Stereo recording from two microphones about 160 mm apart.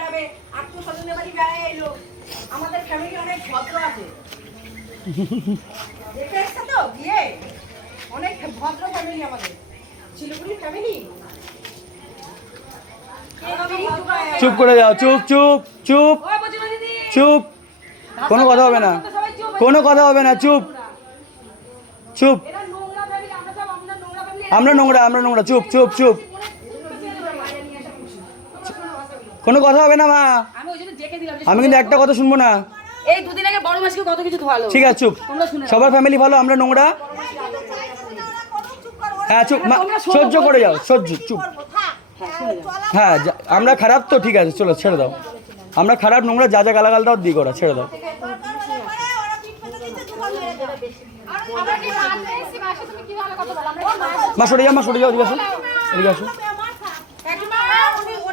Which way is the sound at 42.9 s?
65° left (ahead or behind).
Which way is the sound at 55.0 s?
30° left (ahead or behind).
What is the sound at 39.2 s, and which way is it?
Speech, 65° left (ahead or behind).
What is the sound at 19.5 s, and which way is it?
A man's voice, 60° left (ahead or behind).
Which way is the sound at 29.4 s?
65° left (ahead or behind).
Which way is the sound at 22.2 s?
60° left (ahead or behind).